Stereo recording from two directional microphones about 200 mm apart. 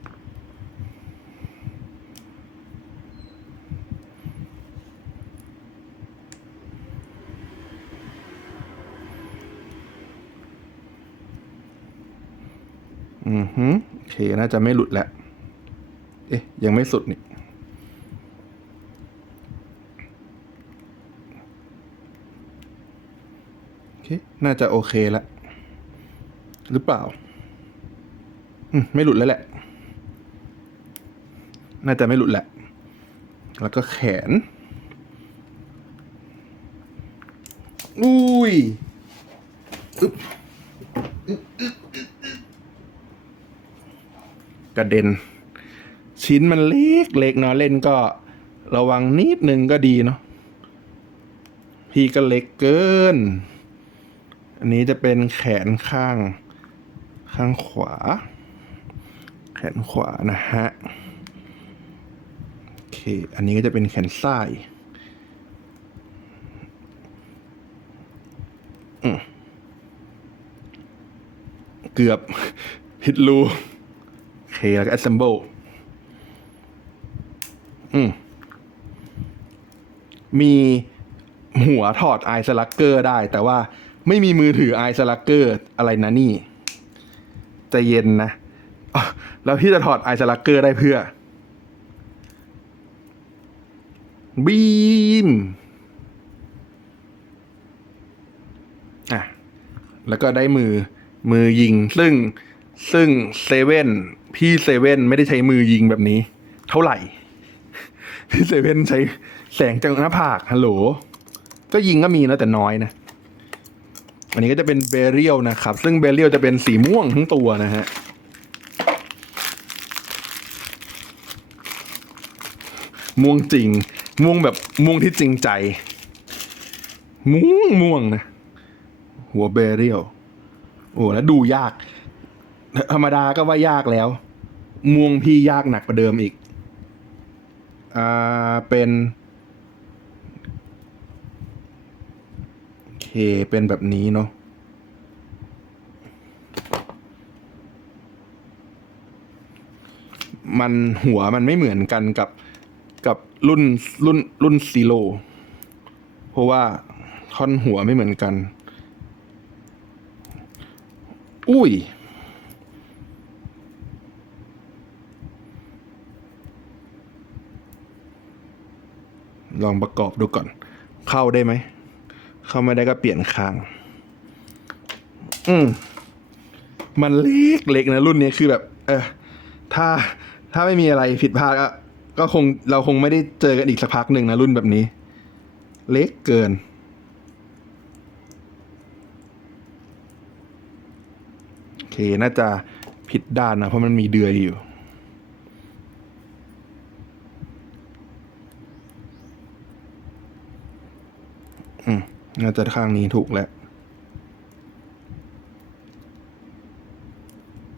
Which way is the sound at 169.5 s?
35° right (ahead or behind).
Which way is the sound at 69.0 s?
35° right (ahead or behind).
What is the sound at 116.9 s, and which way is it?
A man's voice, 25° right (ahead or behind).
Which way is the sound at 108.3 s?
20° left (ahead or behind).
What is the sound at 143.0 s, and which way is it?
Speech, 30° right (ahead or behind).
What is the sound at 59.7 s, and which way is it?
Speech, 30° right (ahead or behind).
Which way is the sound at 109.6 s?
15° right (ahead or behind).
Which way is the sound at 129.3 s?
20° right (ahead or behind).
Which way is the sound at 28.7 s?
40° right (ahead or behind).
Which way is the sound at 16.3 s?
25° right (ahead or behind).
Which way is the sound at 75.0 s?
25° right (ahead or behind).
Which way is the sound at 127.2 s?
35° left (ahead or behind).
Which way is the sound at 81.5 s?
35° right (ahead or behind).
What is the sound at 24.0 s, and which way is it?
Speech, 25° right (ahead or behind).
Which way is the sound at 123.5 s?
15° right (ahead or behind).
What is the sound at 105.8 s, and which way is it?
Speech, 15° right (ahead or behind).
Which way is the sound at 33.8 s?
25° right (ahead or behind).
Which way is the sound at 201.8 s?
45° right (ahead or behind).